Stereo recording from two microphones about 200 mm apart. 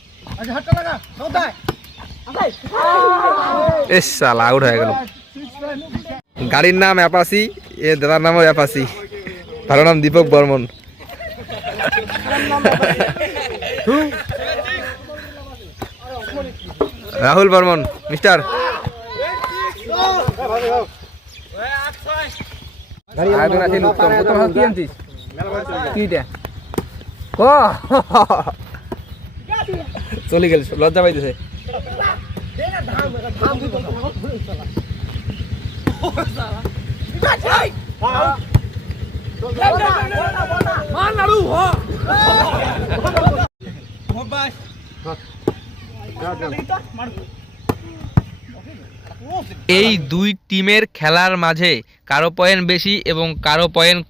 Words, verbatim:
আচ্ছা হাতটা লাগা কোথায় এ শালা আউট হয়ে গেল গাড়ির নাম অ্যাপাসি এ দাদার নামও অ্যাপাসি ভালো নাম দীপক বর্মন রাহুল বর্মন মিস্টার আয়োজন আছে উত্তম উত্তম হাল কি আনছিস কিটা ক চলে গেল লজ্জা পাইতেছে এই দুই টিমের খেলার মাঝে কারো পয়েন্ট বেশি এবং কারো পয়েন্ট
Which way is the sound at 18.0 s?
10° left (ahead or behind).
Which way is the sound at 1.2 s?
Centre (ahead or behind).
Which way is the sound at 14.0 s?
65° left (ahead or behind).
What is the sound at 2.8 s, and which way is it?
Speech, 5° right (ahead or behind).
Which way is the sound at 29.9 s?
45° left (ahead or behind).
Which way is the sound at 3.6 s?
15° left (ahead or behind).